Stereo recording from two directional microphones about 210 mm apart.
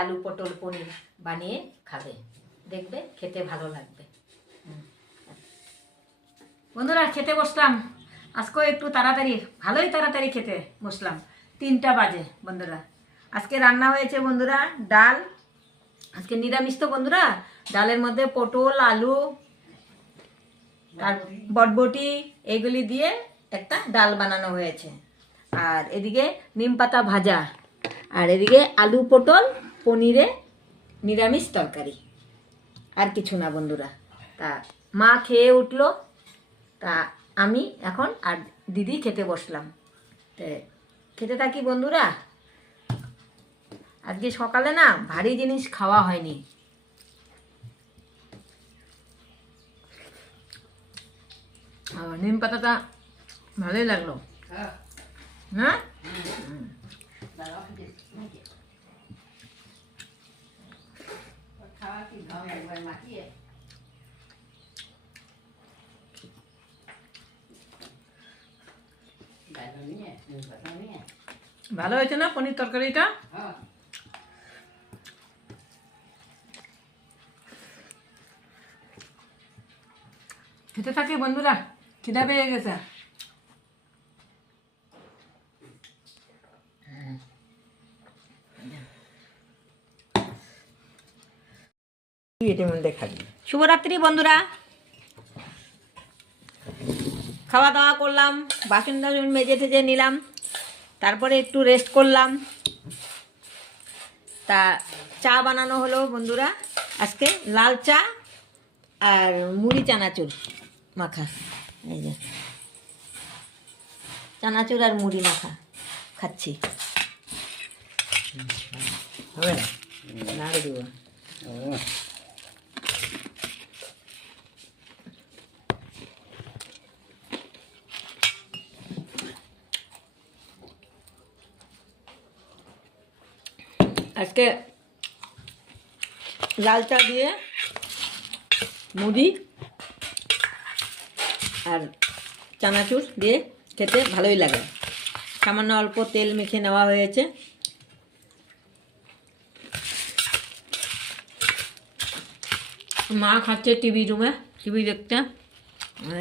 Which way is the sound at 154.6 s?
Centre (ahead or behind).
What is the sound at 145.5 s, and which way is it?
Speech, 20° right (ahead or behind).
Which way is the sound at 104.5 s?
10° right (ahead or behind).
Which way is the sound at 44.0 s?
5° left (ahead or behind).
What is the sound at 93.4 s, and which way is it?
A woman's voice, 5° right (ahead or behind).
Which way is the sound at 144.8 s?
Centre (ahead or behind).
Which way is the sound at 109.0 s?
25° right (ahead or behind).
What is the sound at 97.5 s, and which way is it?
Speech, 10° right (ahead or behind).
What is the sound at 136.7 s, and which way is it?
Speech, 10° right (ahead or behind).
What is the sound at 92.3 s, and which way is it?
A woman's voice, 5° left (ahead or behind).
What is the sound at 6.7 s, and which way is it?
A woman's voice, 5° left (ahead or behind).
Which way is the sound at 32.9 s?
25° left (ahead or behind).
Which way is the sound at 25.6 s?
15° left (ahead or behind).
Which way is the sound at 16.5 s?
Centre (ahead or behind).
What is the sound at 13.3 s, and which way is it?
A woman's voice, centre (ahead or behind).